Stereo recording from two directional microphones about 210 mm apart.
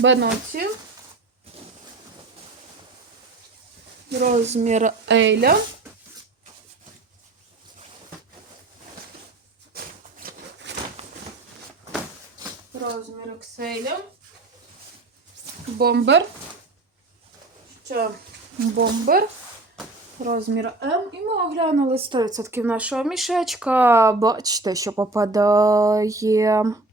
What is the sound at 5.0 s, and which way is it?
Speech, 60° right (ahead or behind).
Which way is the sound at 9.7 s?
45° right (ahead or behind).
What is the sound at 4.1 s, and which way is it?
Speech, 40° right (ahead or behind).